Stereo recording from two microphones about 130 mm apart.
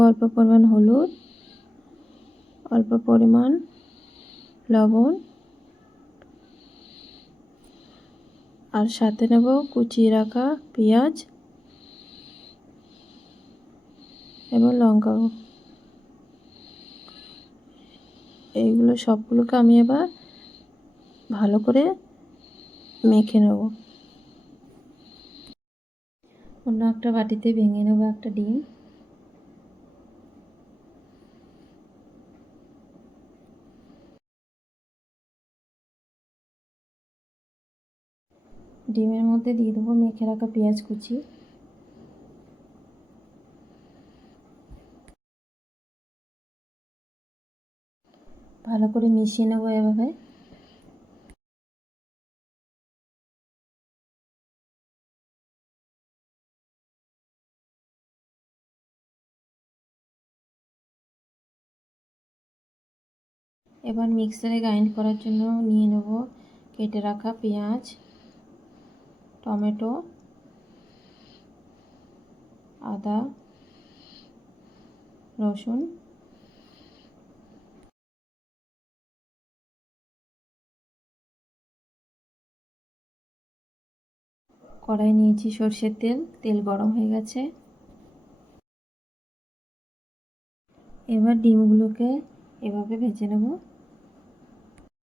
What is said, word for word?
অল্প পরিমাণ হলুদ, অল্প পরিমাণ লবণ আর সাথে নেব কুচিয়ে রাখা পেঁয়াজ এবং লঙ্কা। এইগুলো সবগুলোকে আমি এবার ভালো করে মেখে নেব। অন্য একটা বাটিতে ভেঙে নেব একটা ডিম। ডিমের মধ্যে দিয়ে দেবো মেখে রাখা পেঁয়াজ কুচি, ভালো করে মিশিয়ে নেব এভাবে। এবার মিক্সারে গ্রাইন্ড করার জন্য নিয়ে নেব কেটে রাখা পেঁয়াজ, টমেটো, আদা, রসুন, কড়াই নিয়েছি সরষের তেল, তেল গরম হয়ে গেছে। এবার ডিমগুলোকে এভাবে ভেজে নেব।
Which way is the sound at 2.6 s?
5° left (ahead or behind).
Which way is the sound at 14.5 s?
5° left (ahead or behind).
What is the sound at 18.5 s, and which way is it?
Speech, 5° left (ahead or behind).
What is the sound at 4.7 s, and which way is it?
Speech, 5° left (ahead or behind).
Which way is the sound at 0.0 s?
5° left (ahead or behind).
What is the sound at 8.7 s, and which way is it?
Speech, centre (ahead or behind).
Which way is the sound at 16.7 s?
50° left (ahead or behind).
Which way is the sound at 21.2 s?
5° left (ahead or behind).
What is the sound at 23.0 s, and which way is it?
Speech, 5° left (ahead or behind).